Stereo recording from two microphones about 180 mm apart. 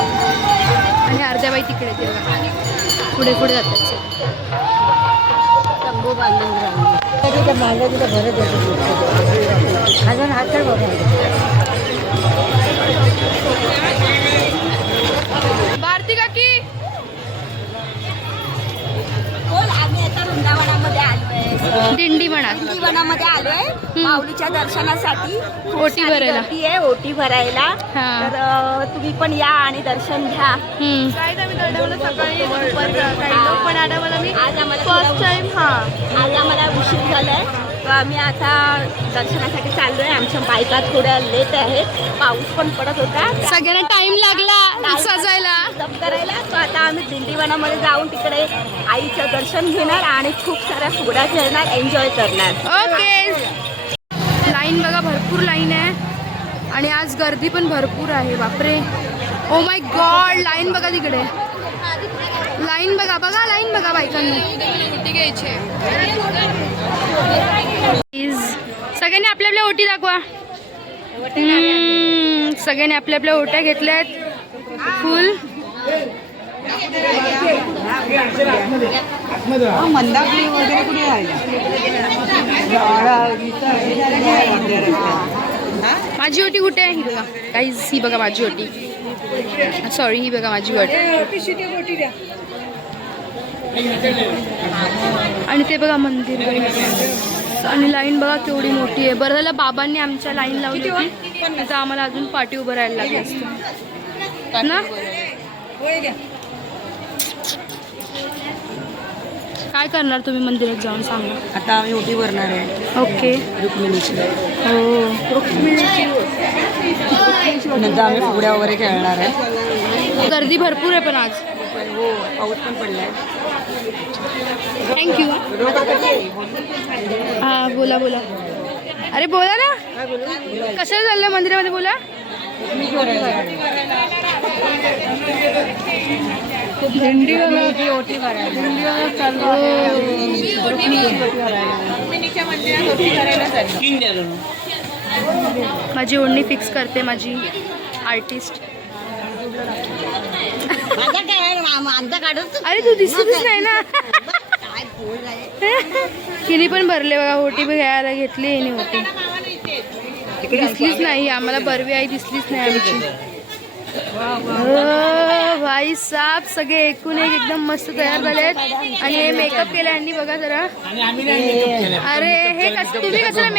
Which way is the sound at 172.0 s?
20° left (ahead or behind).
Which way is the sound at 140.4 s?
55° left (ahead or behind).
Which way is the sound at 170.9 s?
30° left (ahead or behind).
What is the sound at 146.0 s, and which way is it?
Speech, 10° left (ahead or behind).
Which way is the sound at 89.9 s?
20° left (ahead or behind).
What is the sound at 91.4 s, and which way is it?
A woman's voice, 50° left (ahead or behind).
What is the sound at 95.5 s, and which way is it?
A man's voice, 5° left (ahead or behind).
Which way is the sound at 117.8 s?
5° right (ahead or behind).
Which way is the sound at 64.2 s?
55° left (ahead or behind).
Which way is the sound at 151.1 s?
35° right (ahead or behind).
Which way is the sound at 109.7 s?
30° left (ahead or behind).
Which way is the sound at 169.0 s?
15° left (ahead or behind).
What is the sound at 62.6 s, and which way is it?
Speech, 15° left (ahead or behind).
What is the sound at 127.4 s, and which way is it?
Speech, 40° left (ahead or behind).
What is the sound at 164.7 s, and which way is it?
Speech, 10° left (ahead or behind).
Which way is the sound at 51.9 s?
Centre (ahead or behind).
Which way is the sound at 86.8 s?
15° left (ahead or behind).